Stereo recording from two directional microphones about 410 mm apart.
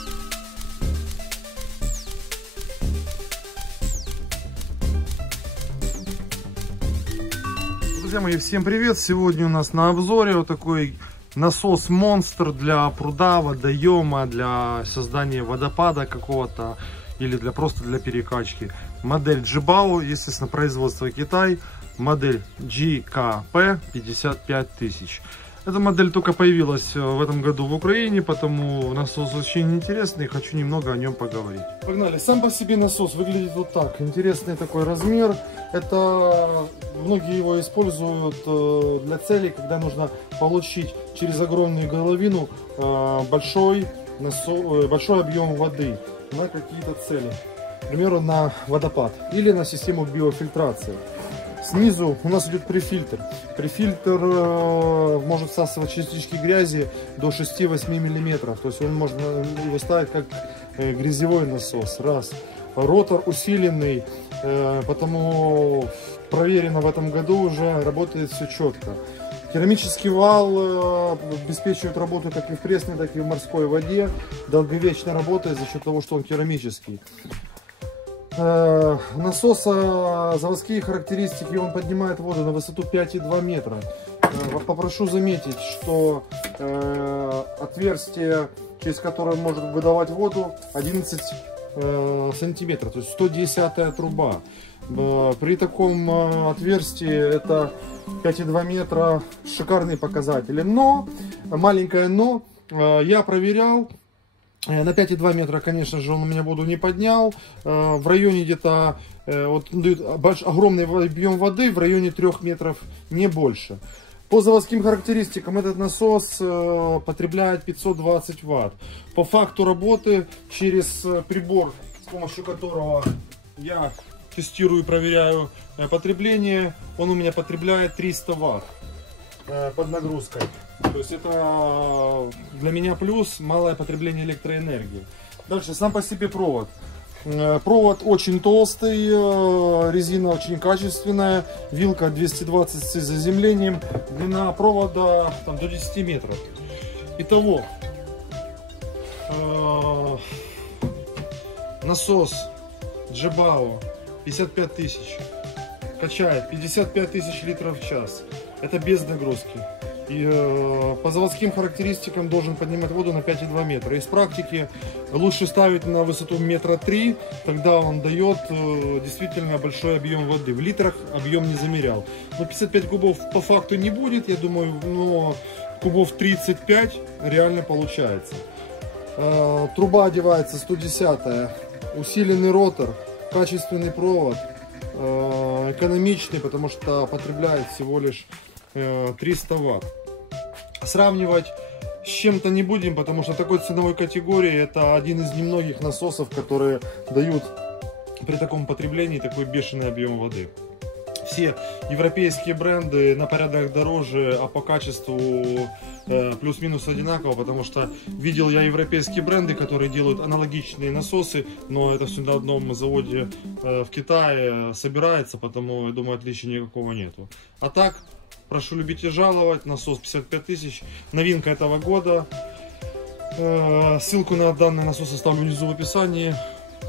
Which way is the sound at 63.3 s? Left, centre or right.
Centre.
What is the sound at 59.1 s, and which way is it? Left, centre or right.
Speech, centre.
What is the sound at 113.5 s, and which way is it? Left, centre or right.
Speech, centre.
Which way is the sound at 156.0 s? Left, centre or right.
Centre.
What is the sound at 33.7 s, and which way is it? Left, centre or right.
Speech, centre.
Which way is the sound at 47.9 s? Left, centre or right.
Centre.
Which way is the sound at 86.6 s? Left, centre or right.
Centre.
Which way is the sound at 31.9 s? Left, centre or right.
Centre.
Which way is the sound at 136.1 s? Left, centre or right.
Centre.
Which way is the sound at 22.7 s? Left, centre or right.
Centre.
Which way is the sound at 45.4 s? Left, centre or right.
Centre.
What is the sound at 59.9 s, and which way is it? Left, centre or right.
Speech, centre.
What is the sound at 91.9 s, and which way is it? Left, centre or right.
Speech, centre.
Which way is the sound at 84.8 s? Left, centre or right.
Centre.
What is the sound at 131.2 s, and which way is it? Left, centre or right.
Speech, centre.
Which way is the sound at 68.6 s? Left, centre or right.
Centre.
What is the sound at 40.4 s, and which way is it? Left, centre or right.
Speech, centre.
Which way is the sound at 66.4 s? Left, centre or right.
Centre.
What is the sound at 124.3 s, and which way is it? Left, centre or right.
Speech, centre.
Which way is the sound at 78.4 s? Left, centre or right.
Centre.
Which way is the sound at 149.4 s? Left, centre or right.
Centre.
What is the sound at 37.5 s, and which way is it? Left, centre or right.
Speech, centre.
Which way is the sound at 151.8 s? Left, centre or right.
Centre.